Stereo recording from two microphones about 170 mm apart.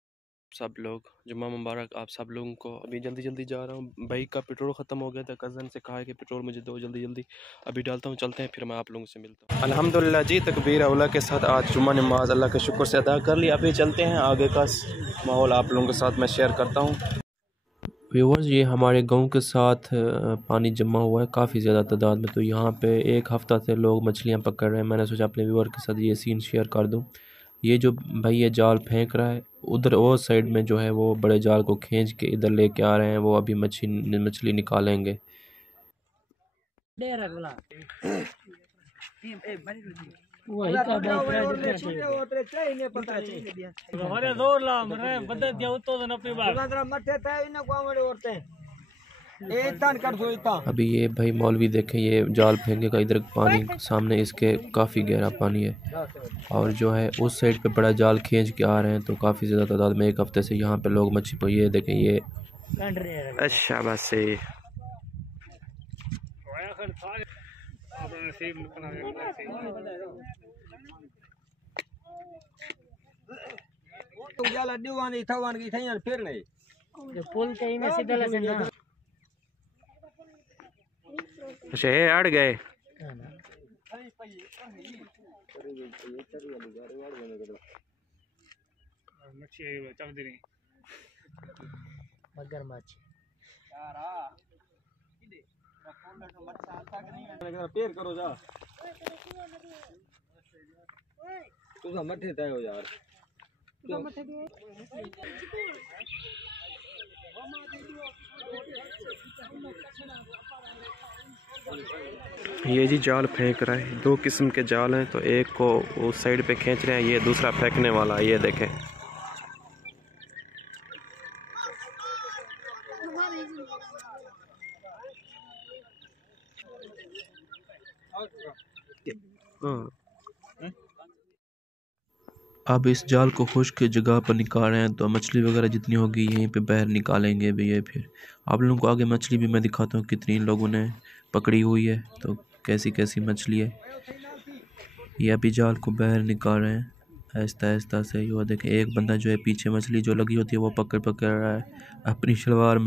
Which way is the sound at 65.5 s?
80° right.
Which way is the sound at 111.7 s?
90° right.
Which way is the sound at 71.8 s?
75° right (ahead or behind).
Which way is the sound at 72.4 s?
80° right.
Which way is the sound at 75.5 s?
20° right (ahead or behind).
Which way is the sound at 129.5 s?
10° right (ahead or behind).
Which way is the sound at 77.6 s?
40° left (ahead or behind).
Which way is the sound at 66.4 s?
50° right (ahead or behind).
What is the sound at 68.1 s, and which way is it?
A man's voice, 75° right (ahead or behind).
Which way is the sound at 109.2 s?
90° right.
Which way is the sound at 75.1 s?
5° right (ahead or behind).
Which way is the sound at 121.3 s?
50° left (ahead or behind).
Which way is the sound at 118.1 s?
10° right (ahead or behind).